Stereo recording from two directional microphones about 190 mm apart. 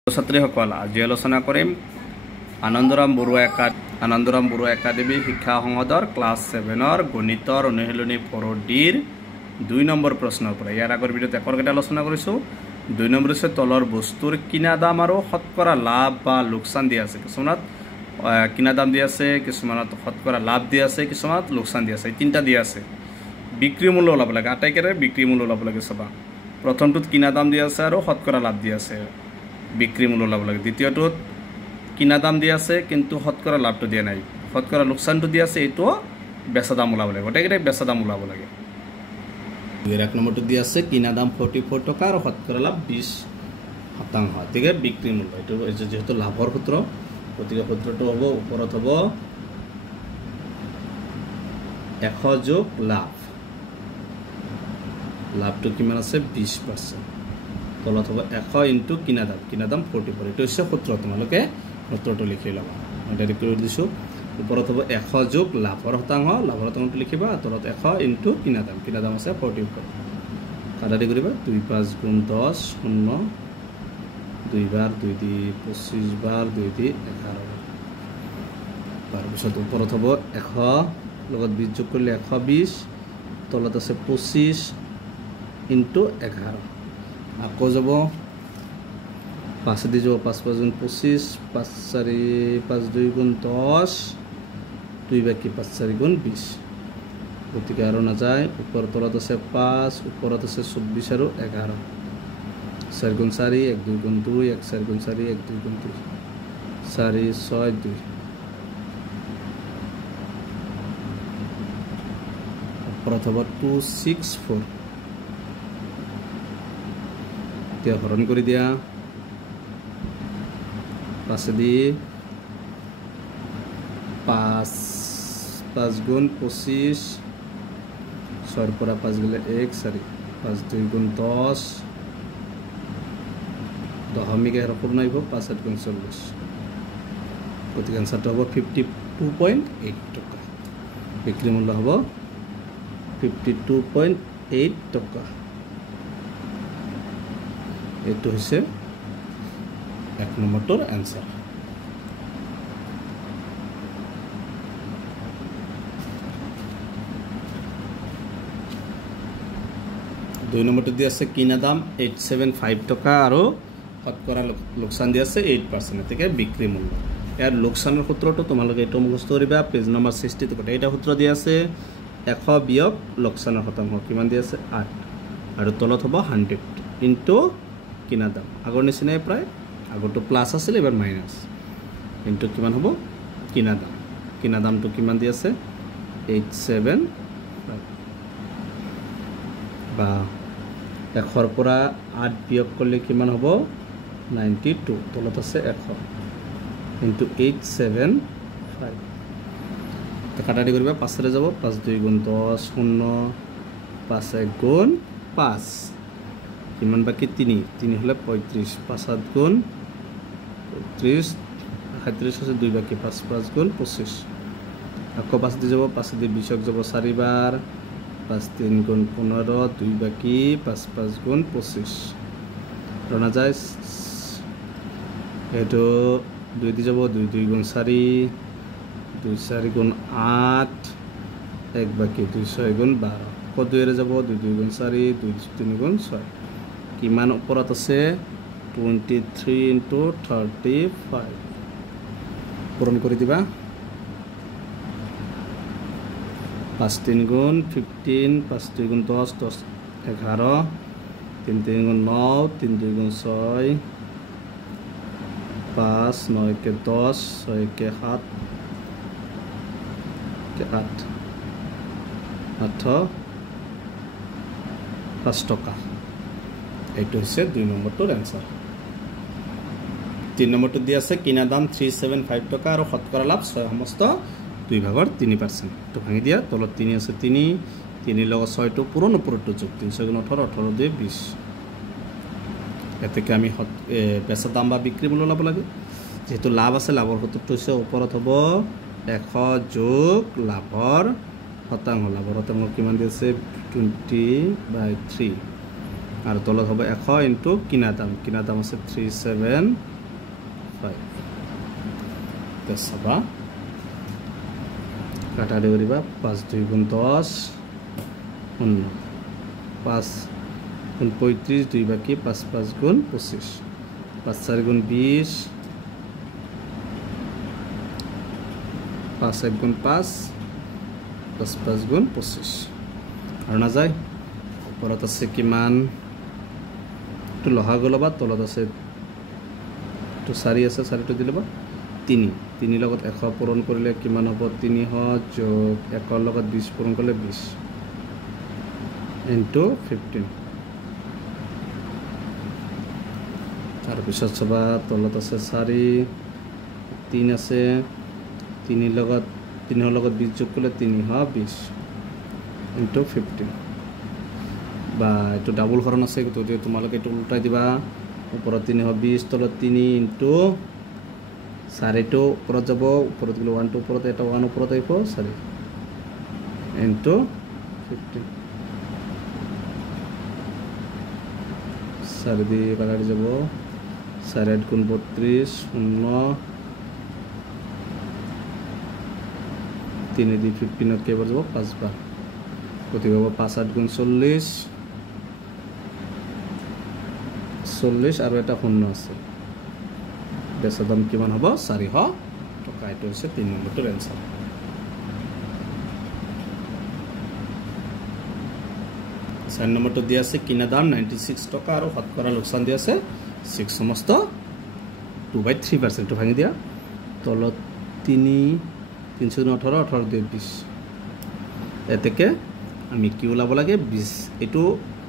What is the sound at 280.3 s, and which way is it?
Speech, 55° right (ahead or behind).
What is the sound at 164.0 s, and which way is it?
Speech, 50° right (ahead or behind).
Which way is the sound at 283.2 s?
50° right (ahead or behind).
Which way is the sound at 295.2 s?
50° right (ahead or behind).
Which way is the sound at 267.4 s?
45° right (ahead or behind).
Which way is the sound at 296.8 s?
55° right (ahead or behind).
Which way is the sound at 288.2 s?
55° right (ahead or behind).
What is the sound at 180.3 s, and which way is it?
Speech, 60° right (ahead or behind).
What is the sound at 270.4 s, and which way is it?
Speech, 45° right (ahead or behind).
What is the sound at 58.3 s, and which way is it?
A man's voice, 55° right (ahead or behind).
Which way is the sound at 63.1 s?
45° right (ahead or behind).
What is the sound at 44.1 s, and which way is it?
Speech, 50° right (ahead or behind).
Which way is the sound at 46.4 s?
55° right (ahead or behind).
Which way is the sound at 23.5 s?
10° right (ahead or behind).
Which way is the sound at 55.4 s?
55° right (ahead or behind).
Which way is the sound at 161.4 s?
45° right (ahead or behind).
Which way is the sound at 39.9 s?
45° right (ahead or behind).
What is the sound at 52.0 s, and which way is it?
A man's voice, 60° right (ahead or behind).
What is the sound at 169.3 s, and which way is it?
Speech, 75° right (ahead or behind).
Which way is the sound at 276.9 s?
60° right (ahead or behind).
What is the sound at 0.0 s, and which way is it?
A man's voice, 10° right (ahead or behind).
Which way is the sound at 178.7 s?
70° right (ahead or behind).